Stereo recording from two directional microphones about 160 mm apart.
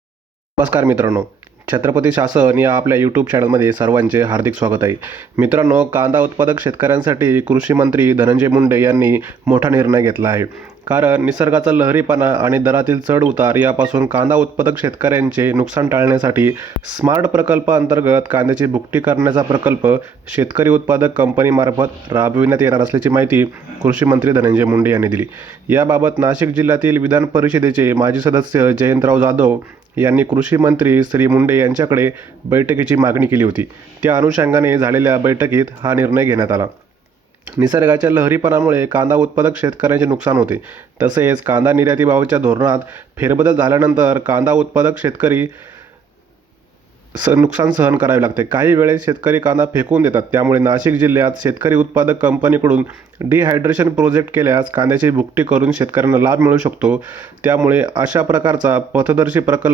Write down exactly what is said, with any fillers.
नमस्कार मित्रांनो, छत्रपती शासन या आपल्या यूट्यूब चॅनलमध्ये सर्वांचे हार्दिक स्वागत आहे. मित्रांनो, कांदा उत्पादक शेतकऱ्यांसाठी कृषी मंत्री धनंजय मुंडे यांनी मोठा निर्णय घेतला आहे. कारण निसर्गाचा लहरीपणा आणि दरातील चढ उतार यापासून कांदा उत्पादक शेतकऱ्यांचे नुकसान टाळण्यासाठी स्मार्ट प्रकल्प अंतर्गत कांद्याची भुकटी करण्याचा प्रकल्प शेतकरी उत्पादक कंपनीमार्फत राबविण्यात येणार असल्याची माहिती कृषी मंत्री धनंजय मुंडे यांनी दिली. याबाबत नाशिक जिल्ह्यातील विधान परिषदेचे माजी सदस्य जयंतराव जाधव यांनी कृषी मंत्री श्री मुंडे यांच्याकडे बैठकीची मागणी केली होती. त्या अनुषंगाने झालेल्या बैठकीत हा निर्णय घेण्यात आला. निसर्गाच्या लहरीपणामुळे कांदा उत्पादक शेतकऱ्यांचे नुकसान होते. तसेच कांदा निर्यातीबाबतच्या धोरणात फेरबदल झाल्यानंतर कांदा उत्पादक शेतकरी स नुकसान सहन करावे लागते. काही वेळेस शेतकरी कांदा फेकून देतात. त्यामुळे नाशिक जिल्ह्यात शेतकरी उत्पादक कंपनीकडून डिहायड्रेशन प्रोजेक्ट केल्यास कांद्याची भुकटी करून शेतकऱ्यांना लाभ मिळू शकतो. त्यामुळे अशा प्रकारचा पथदर्शी प्रकल्प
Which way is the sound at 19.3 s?
30° right (ahead or behind).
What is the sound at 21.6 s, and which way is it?
Speech, 30° right (ahead or behind).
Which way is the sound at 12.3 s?
25° right (ahead or behind).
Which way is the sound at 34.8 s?
25° right (ahead or behind).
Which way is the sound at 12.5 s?
10° right (ahead or behind).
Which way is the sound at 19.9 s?
5° right (ahead or behind).